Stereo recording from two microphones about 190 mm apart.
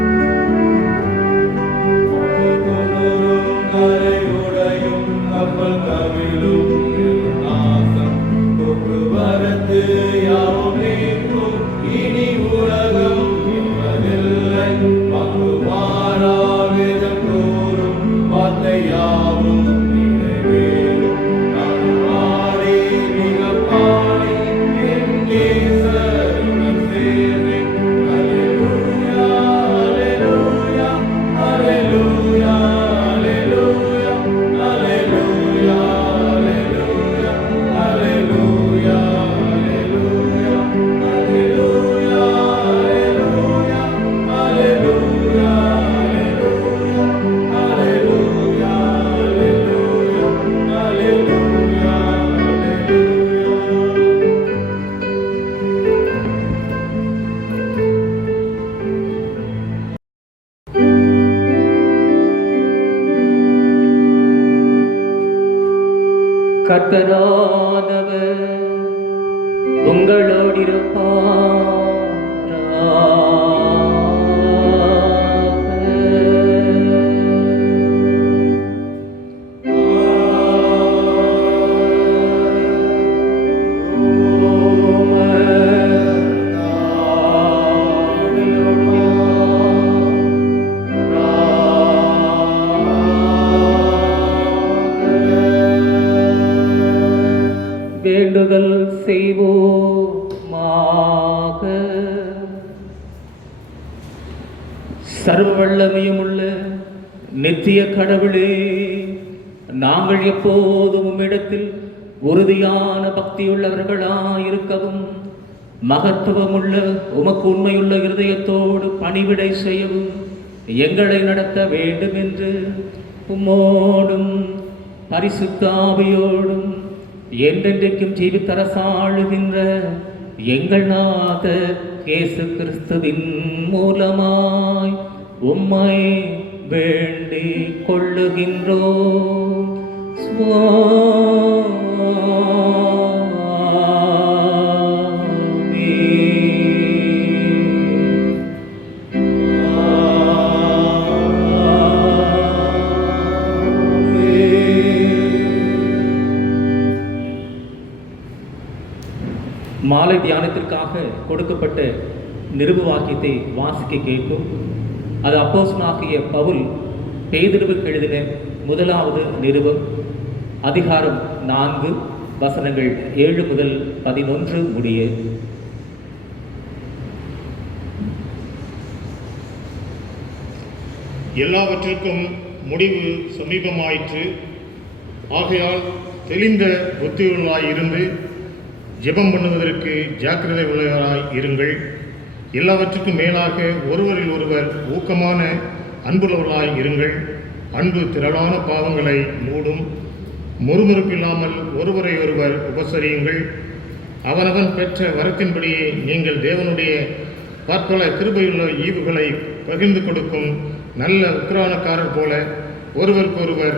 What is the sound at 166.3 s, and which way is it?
A man's voice, 50° right (ahead or behind).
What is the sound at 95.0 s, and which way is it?
Music, 50° right (ahead or behind).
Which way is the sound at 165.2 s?
50° right (ahead or behind).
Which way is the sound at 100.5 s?
50° right (ahead or behind).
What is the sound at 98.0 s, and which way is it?
Music, 50° right (ahead or behind).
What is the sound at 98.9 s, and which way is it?
A man's voice, 50° right (ahead or behind).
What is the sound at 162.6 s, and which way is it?
A man's voice, 50° right (ahead or behind).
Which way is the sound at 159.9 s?
50° right (ahead or behind).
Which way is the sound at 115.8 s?
50° right (ahead or behind).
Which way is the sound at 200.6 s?
50° right (ahead or behind).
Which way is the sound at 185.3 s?
50° right (ahead or behind).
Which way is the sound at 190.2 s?
50° right (ahead or behind).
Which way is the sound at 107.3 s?
50° right (ahead or behind).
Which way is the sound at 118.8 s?
50° right (ahead or behind).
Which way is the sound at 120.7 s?
50° right (ahead or behind).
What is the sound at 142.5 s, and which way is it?
Music, 50° right (ahead or behind).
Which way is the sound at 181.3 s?
50° right (ahead or behind).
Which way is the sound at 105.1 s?
50° right (ahead or behind).